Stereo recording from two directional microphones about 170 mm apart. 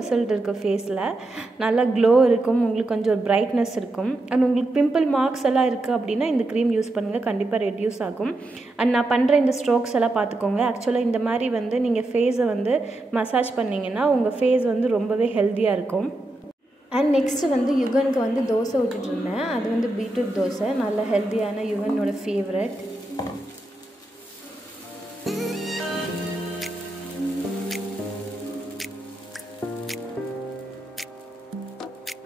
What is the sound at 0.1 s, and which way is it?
A woman's voice, 5° right (ahead or behind).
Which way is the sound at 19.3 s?
5° right (ahead or behind).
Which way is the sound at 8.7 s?
Centre (ahead or behind).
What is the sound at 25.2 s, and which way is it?
Music, centre (ahead or behind).